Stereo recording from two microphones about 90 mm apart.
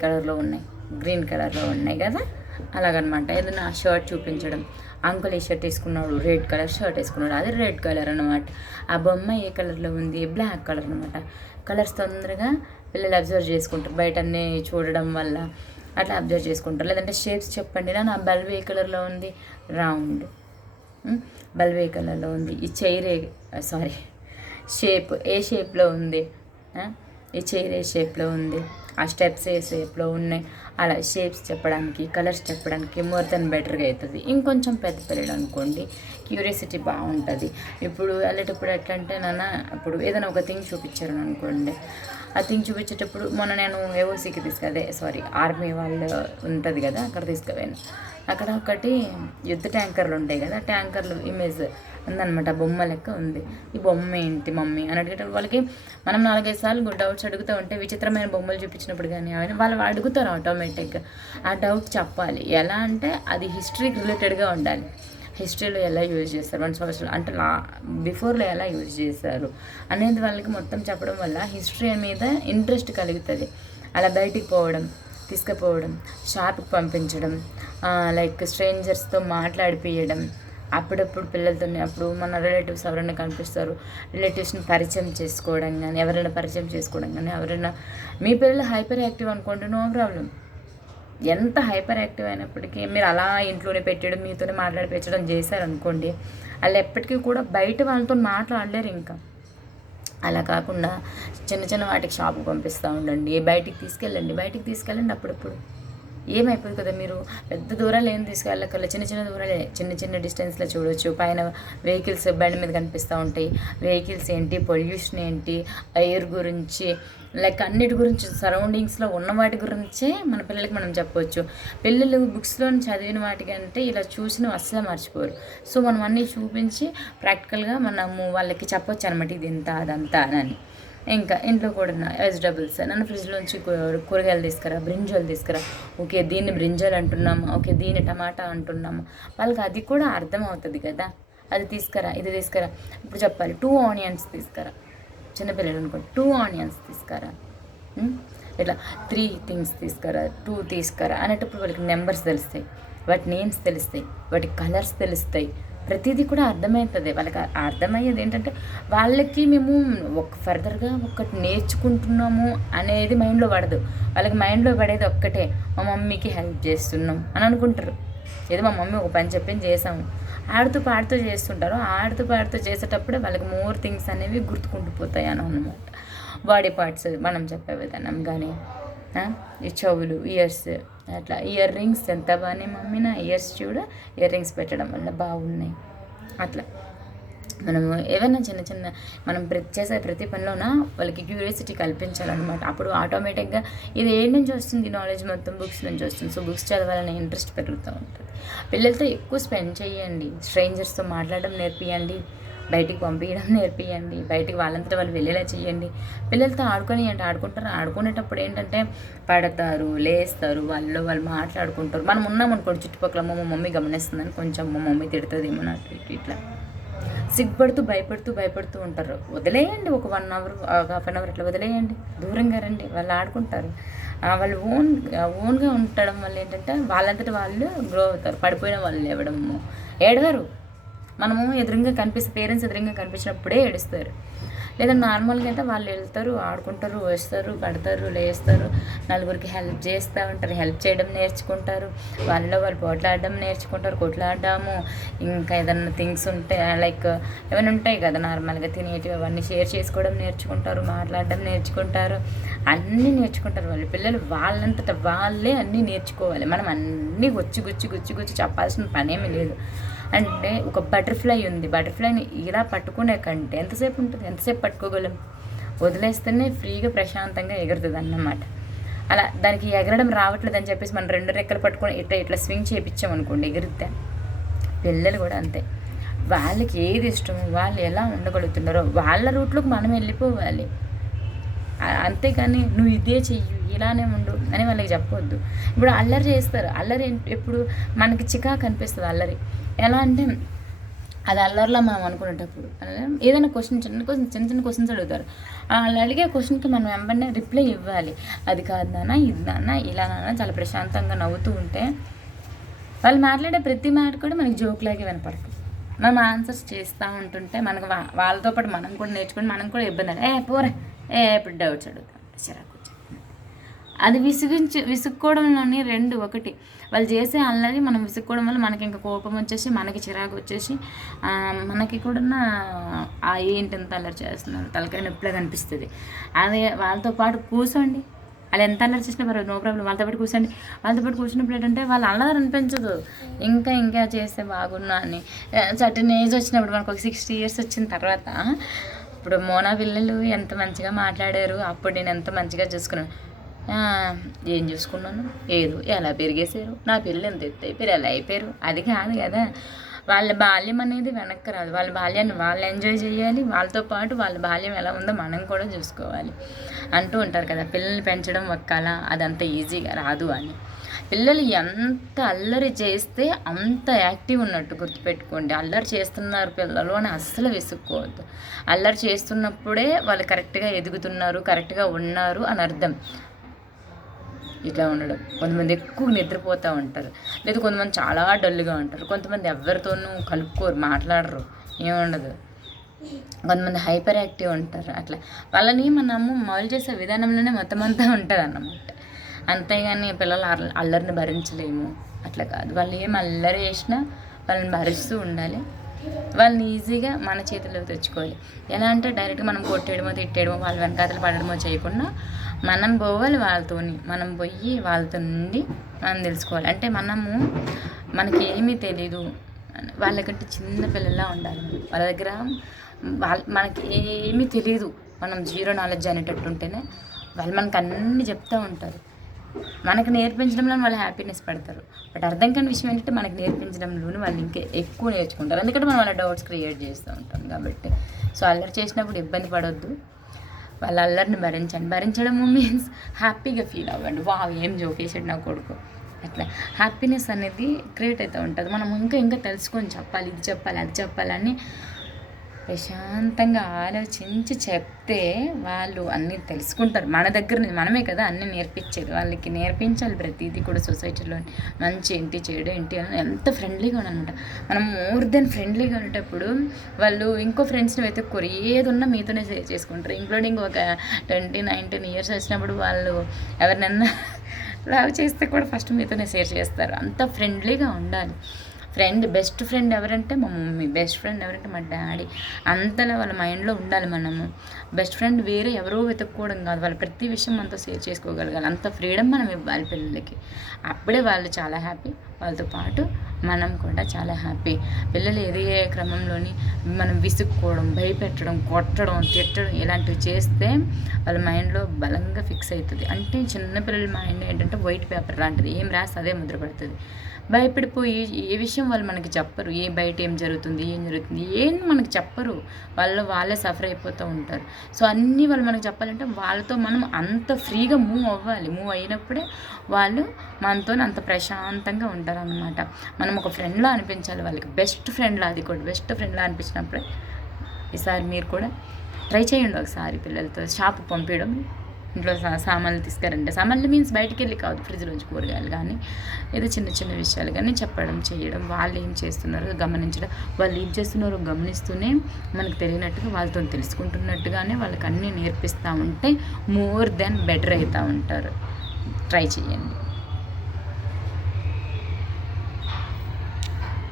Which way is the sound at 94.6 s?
30° right (ahead or behind).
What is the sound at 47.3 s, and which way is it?
A woman's voice, 35° right (ahead or behind).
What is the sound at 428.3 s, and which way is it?
A woman's voice, 40° right (ahead or behind).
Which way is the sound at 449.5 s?
45° right (ahead or behind).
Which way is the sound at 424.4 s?
35° right (ahead or behind).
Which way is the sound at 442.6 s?
40° right (ahead or behind).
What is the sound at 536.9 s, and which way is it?
A woman's voice, 35° right (ahead or behind).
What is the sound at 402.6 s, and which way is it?
Speech, 40° right (ahead or behind).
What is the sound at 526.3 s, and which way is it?
A woman's voice, 40° right (ahead or behind).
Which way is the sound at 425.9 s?
40° right (ahead or behind).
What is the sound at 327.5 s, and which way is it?
A woman's voice, 25° right (ahead or behind).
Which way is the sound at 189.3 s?
35° right (ahead or behind).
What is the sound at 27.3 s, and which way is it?
Speech, 30° right (ahead or behind).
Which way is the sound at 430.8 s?
40° right (ahead or behind).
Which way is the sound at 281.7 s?
40° right (ahead or behind).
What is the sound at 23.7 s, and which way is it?
Speech, 30° right (ahead or behind).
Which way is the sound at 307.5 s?
40° right (ahead or behind).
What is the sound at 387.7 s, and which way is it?
A woman's voice, 40° right (ahead or behind).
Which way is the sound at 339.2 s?
40° right (ahead or behind).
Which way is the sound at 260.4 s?
40° right (ahead or behind).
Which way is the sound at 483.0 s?
45° right (ahead or behind).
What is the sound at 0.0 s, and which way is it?
Speech, 35° right (ahead or behind).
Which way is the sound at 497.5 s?
35° right (ahead or behind).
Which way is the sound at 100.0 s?
30° right (ahead or behind).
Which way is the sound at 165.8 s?
40° right (ahead or behind).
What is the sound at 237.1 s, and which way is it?
A woman's voice, 40° right (ahead or behind).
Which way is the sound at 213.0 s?
30° right (ahead or behind).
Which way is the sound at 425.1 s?
45° right (ahead or behind).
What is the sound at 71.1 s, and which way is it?
A man's voice, 35° right (ahead or behind).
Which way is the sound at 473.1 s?
40° right (ahead or behind).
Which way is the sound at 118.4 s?
45° right (ahead or behind).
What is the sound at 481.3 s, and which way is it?
Speech, 45° right (ahead or behind).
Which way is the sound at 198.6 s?
40° right (ahead or behind).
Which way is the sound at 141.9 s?
40° right (ahead or behind).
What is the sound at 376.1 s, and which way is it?
A woman's voice, 40° right (ahead or behind).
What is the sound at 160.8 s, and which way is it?
A woman's voice, 40° right (ahead or behind).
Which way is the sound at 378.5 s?
45° right (ahead or behind).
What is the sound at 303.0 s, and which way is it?
A woman's voice, 35° right (ahead or behind).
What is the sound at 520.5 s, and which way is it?
A woman's voice, 35° right (ahead or behind).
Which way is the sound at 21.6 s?
30° right (ahead or behind).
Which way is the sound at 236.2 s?
30° right (ahead or behind).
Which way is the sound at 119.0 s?
35° right (ahead or behind).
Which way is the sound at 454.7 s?
35° right (ahead or behind).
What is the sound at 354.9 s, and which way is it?
A woman's voice, 35° right (ahead or behind).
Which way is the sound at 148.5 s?
40° right (ahead or behind).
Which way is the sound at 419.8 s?
35° right (ahead or behind).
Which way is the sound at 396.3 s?
45° right (ahead or behind).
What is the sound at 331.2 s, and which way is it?
A woman's voice, 25° right (ahead or behind).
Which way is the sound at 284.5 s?
40° right (ahead or behind).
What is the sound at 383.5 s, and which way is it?
Speech, 40° right (ahead or behind).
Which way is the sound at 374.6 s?
45° right (ahead or behind).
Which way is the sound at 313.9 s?
35° right (ahead or behind).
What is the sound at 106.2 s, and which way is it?
A woman's voice, 30° right (ahead or behind).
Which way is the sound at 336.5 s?
35° right (ahead or behind).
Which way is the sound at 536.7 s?
50° right (ahead or behind).